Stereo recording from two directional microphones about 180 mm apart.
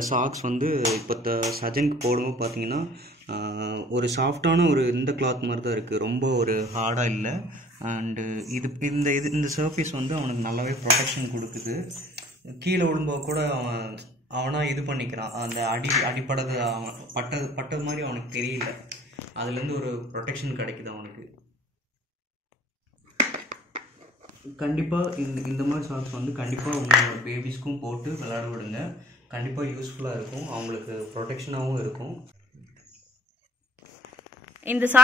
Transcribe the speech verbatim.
Socks வந்து இப்போ த சஜனுக்கு போடும்போது பார்த்தீங்கன்னா ஒரு சாஃப்டான ஒரு இந்த கிளாத் மாதிரி தான் இருக்குது, ரொம்ப ஒரு ஹார்டாக இல்லை. அண்டு இது இந்த இது இந்த சர்ஃபேஸ் வந்து அவனுக்கு நல்லாவே ப்ரொடெக்ஷன் கொடுக்குது. கீழே விழும்போது கூட அவன் அவனாக இது பண்ணிக்கிறான், அந்த அடி அடிப்படது அவன் பட்டது பட்டது மாதிரி அவனுக்கு தெரியல, அதுலேருந்து ஒரு ப்ரொடெக்ஷன் கிடைக்குது அவனுக்கு. கண்டிப்பாக இந்த இந்த மாதிரி சாக்ஸ் வந்து கண்டிப்பாக உங்களோட பேபிஸ்க்கும் போட்டு விளையாட விடுங்க. கண்டிப்பாக யூஸ்ஃபுல்லாக இருக்கும், அவங்களுக்கு ப்ரொடெக்ஷனாகவும் இருக்கும். இந்த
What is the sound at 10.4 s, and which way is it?
Speech, 55° right (ahead or behind).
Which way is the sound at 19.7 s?
65° right (ahead or behind).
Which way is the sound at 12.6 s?
70° right (ahead or behind).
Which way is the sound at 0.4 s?
45° right (ahead or behind).